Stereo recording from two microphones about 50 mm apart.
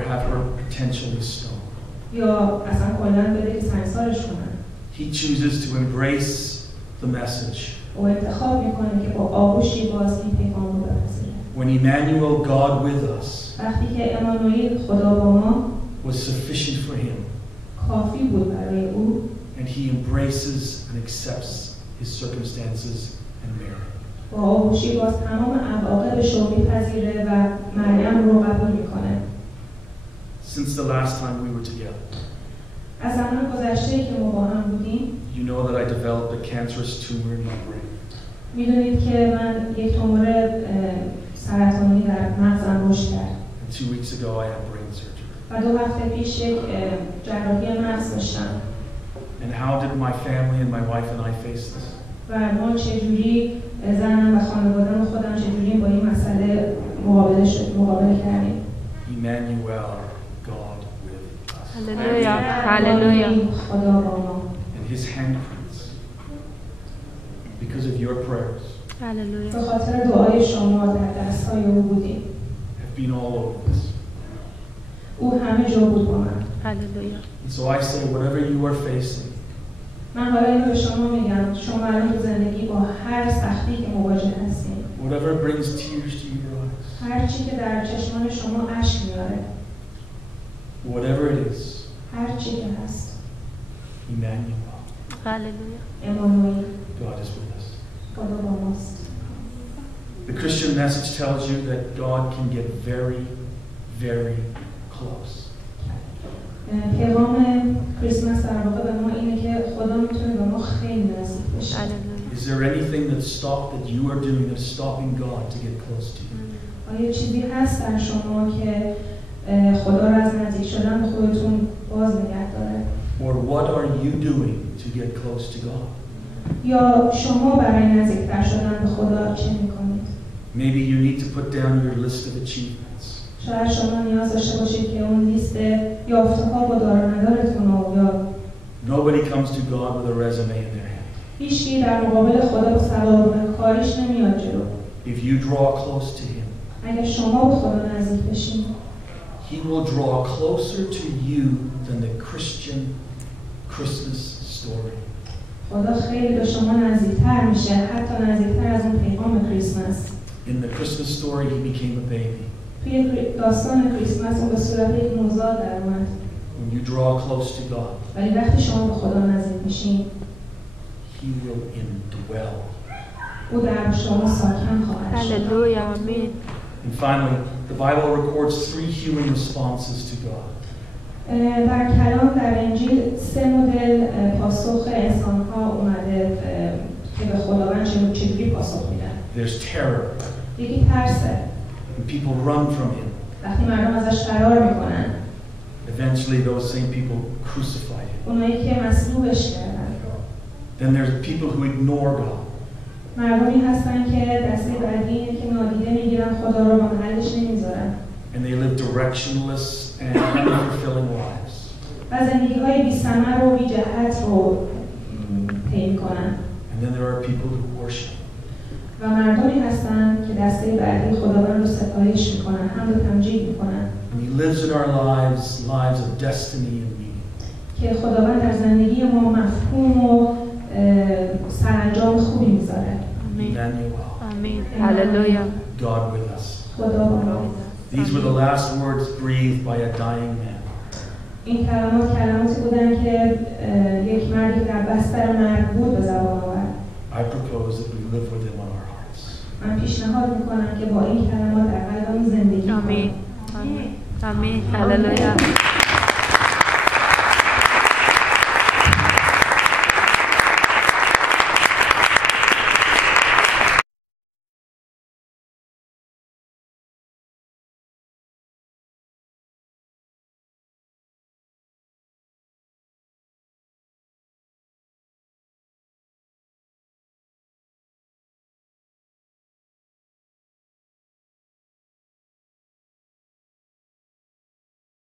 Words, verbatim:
have her potentially stoned. یا اصلا کلاً بده که سنگسارش کنن. He chooses to embrace the message. او انتخاب میکنه که با آغوشی باز این پیغام رو بپذیره. When Emmanuel, God with us, وقتی که امانوئل خدا با ما was sufficient for him. کافی بود برای او. And he embraces and accepts his circumstances and Mary. با آغوشی باز تمام عواقبش رو میپذیره و مریم رو قبول میکنه. Since the last time we were together, از زمان گذشته که ما با هم بودیم, you know that I developed a cancerous tumor in my brain. میدونید که من یک تومور سرطانی در مغزم رشد کرد. And two weeks ago I had brain surgery. و دو هفته پیش یک جراحی مغز داشتم. And how did my family and my wife and I face this? و ما چجوری زنم و خانواده‌ام خودم چجوری با این مسئله مقابله شد مقابله کردیم؟ Emmanuel, God with us. Hallelujah. Hallelujah. خدا با ما. And his handprints, because of your prayers. Hallelujah. به خاطر دعای شما در دست‌های او بودیم. Have been all over this. او همه جا بود با من. Hallelujah. And so I say, whatever you are facing. من حالا اینو به شما میگم، شما الان تو زندگی با هر سختی که مواجه هستین. Whatever brings tears to your eyes. هر چی که در چشمان شما اشک میاره. Whatever it is. هر چی که هست. Emmanuel. Hallelujah. Emmanuel. God is with us. خدا با ماست. The Christian message tells you that God can get very, very close. پیغام کریسمس در واقع به ما اینه که خدا میتونه به ما خیلی نزدیک بشه. Is there anything that stopped that you are doing that's stopping God to get close to you? آیا چیزی هست در شما که خدا را از نزدیک شدن به خودتون باز نگه داره؟ Or what are you doing to get close to God? یا شما برای نزدیکتر شدن به خدا چه میکنید؟ Maybe you need to put down your list of achievements. شاید شما نیاز داشته باشید که اون لیست یافته‌ها با دار و ندارتون رو یا Nobody comes to God with a resume in their hand. هیچکی در مقابل خدا با سوابق کاریش نمیاد جلو. If you draw close to him, اگر شما به خدا نزدیک بشین, he will draw closer to you than the Christian Christmas story. خدا خیلی به شما نزدیکتر میشه، حتی نزدیکتر از اون پیغام کریسمس. In the Christmas story, he became a baby. توی داستان کریسمس اون به صورت یک نوزاد در اومد. When you draw close to God, ولی وقتی شما به خدا نزدیک میشین, he will indwell. او در شما ساکن خواهد شد. Hallelujah. Amen. And finally, the Bible records three human responses to God. در کلام در انجیل سه مدل پاسخ انسان‌ها اومده که به خداوند چجوری پاسخ میدن. There's terror. یکی ترسه. And people run from him. وقتی مردم ازش فرار میکنن. Eventually, those same people crucify him. اونایی که مصلوبش کردن. Then there's people who ignore God. مردمی هستن که دسته بعدی اینه که نادیده میگیرن خدا رو به محلش نمیذارن. And they live directionless and unfulfilling lives. و زندگی‌های بی‌ثمر و بی‌جهت رو طی می‌کنن. And then there are people who worship. و مردمی هستن که دسته بعدی خداوند رو ستایش می‌کنن، حمد و تمجید می‌کنن. And he lives in our lives lives of destiny and meaning. که خداوند در زندگی ما مفهوم و سرانجام خوبی می‌ذاره. Amen. Hallelujah. God with us. خدا با ما. These were the last words breathed by a dying man. این کلمات کلماتی بودن که یک مردی در بستر مرگ بود به زبان آورد. I propose that we live with him on our hearts. من پیشنهاد میکنم که با این کلمات در قلبمون زندگی کنیم. آمین. آمین. هللویا.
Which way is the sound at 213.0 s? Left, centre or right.
Centre.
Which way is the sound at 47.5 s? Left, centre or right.
Centre.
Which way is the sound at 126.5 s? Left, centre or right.
Left.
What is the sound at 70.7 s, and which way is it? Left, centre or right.
A woman's voice, centre.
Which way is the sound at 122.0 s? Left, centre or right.
Centre.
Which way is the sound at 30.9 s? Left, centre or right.
Centre.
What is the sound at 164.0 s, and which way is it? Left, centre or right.
Speech, left.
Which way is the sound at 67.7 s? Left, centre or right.
Centre.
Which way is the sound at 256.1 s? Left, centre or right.
Left.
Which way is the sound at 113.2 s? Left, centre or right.
Centre.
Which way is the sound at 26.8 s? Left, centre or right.
Centre.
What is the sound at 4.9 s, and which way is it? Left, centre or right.
A man's voice, centre.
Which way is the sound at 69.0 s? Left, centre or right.
Left.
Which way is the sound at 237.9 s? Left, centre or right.
Centre.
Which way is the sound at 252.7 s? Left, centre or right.
Left.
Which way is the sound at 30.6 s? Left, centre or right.
Centre.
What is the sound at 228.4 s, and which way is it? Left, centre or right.
Speech, left.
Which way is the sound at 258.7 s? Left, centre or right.
Left.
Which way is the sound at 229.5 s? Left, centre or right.
Left.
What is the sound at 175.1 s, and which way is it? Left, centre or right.
A woman's voice, left.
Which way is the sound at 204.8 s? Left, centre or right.
Centre.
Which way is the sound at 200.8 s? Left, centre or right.
Centre.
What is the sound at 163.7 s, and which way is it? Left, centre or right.
A man's voice, centre.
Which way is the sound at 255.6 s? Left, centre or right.
Left.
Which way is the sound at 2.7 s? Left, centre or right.
Centre.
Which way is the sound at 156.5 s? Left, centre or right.
Left.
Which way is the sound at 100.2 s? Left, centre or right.
Centre.